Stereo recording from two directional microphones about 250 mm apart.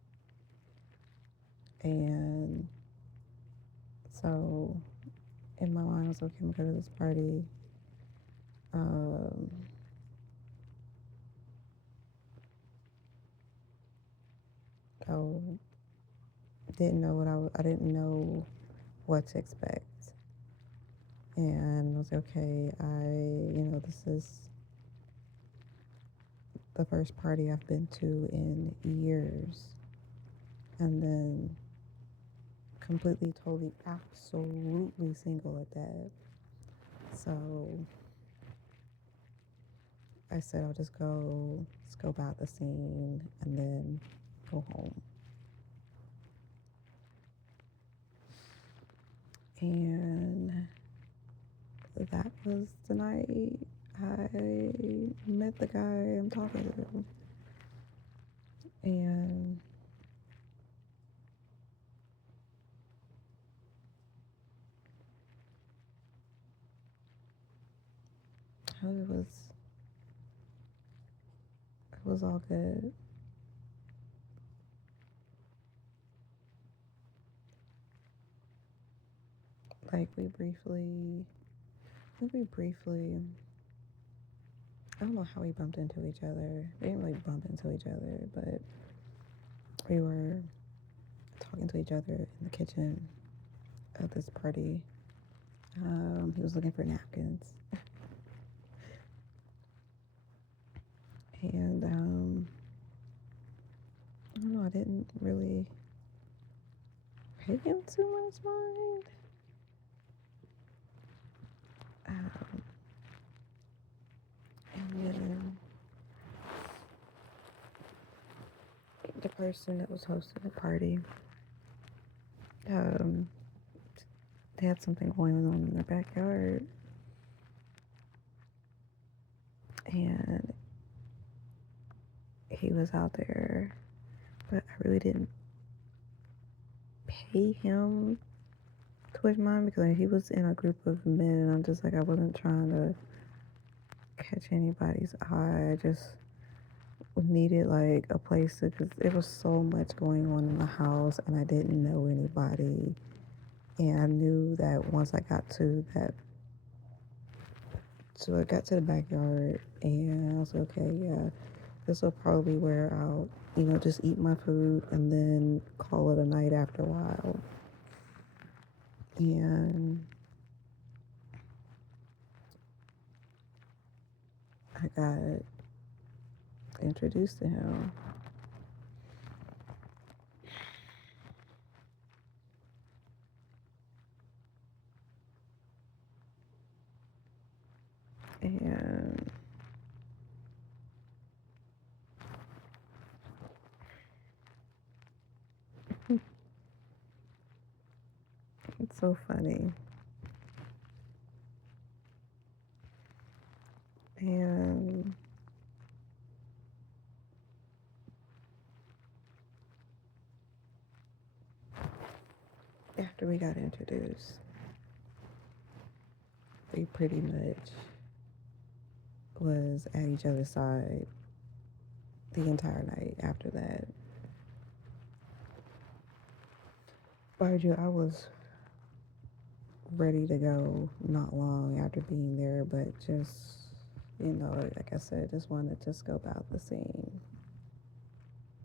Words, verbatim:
And so in my mind, I was okay, I'm going to this party. Um, oh, didn't know what I, I didn't know what to expect. And I was like, okay, I, you know, this is the first party I've been to in years. And then completely, totally, absolutely single at that. So I said, I'll just go scope out the scene and then go home. And that was the night I met the guy I'm talking to. And it was, it was all good. Like we briefly, I think we briefly, I don't know how we bumped into each other. We didn't really bump into each other, but we were talking to each other in the kitchen at this party. Um, he was looking for napkins. And, um, I don't know, I didn't really pay him too much mind. Um, and then the person that was hosting the party, um, they had something going on in their backyard. And he was out there, but I really didn't pay him too much mind because he was in a group of men, and I'm just like, I wasn't trying to catch anybody's eye. I just needed like a place to, because it was so much going on in the house, and I didn't know anybody, and I knew that once I got to that, so I got to the backyard, and I was like, okay, yeah, this will probably wear out, you know, just eat my food and then call it a night after a while. And I got introduced to him. And it's so funny. And after we got introduced, we pretty much was at each other's side the entire night after that. Mind you, I was ready to go not long after being there, but just, you know, like I said, just wanted to scope out the scene.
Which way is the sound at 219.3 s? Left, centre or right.
Left.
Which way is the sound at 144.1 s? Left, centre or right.
Left.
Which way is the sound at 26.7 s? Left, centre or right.
Left.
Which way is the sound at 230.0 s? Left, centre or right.
Left.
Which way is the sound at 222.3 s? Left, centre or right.
Left.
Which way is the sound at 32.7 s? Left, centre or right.
Left.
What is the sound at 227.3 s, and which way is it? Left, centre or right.
Speech, left.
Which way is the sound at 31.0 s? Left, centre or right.
Left.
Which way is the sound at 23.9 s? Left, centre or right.
Left.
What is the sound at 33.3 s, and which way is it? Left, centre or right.
Speech, left.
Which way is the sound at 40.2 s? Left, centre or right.
Left.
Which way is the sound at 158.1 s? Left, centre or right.
Left.